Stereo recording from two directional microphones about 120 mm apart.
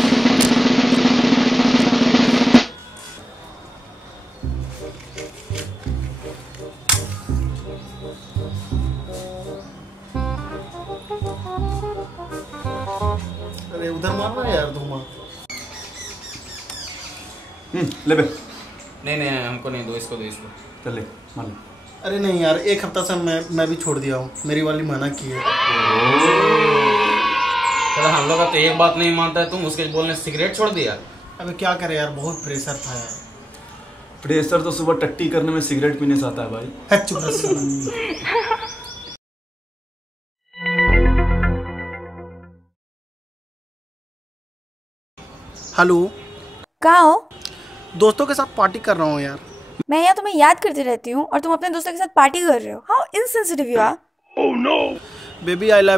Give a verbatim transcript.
अरे उधर मारना यार धुआं। हम्म ले बे। नहीं नहीं हमको नहीं दो, इसको दो, इसको चल ले मार ले। अरे नहीं यार, एक हफ्ता से मैं मैं भी छोड़ दिया हूँ, मेरी वाली मना की है। चलो हम लोग का तो एक बात नहीं मानता है, तुम उसके बोलने सिगरेट छोड़ दिया। अबे क्या करे यार, बहुत प्रेशर था यार। प्रेशर तो सुबह टट्टी करने में सिगरेट पीने से आता है भाई। चुप रह। हेलो, कहाँ हो? दोस्तों के साथ पार्टी कर रहा हूँ यार। मैं यहाँ तुम्हें याद करती रहती हूँ और तुम अपने दोस्तों के साथ पार्टी कर रहे हो। How insensitive you are. Oh no. Baby I love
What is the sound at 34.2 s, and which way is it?
Speech, 10° left (ahead or behind).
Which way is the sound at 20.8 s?
10° left (ahead or behind).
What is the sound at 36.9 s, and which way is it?
Speech, centre (ahead or behind).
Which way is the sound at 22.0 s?
5° right (ahead or behind).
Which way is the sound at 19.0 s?
15° right (ahead or behind).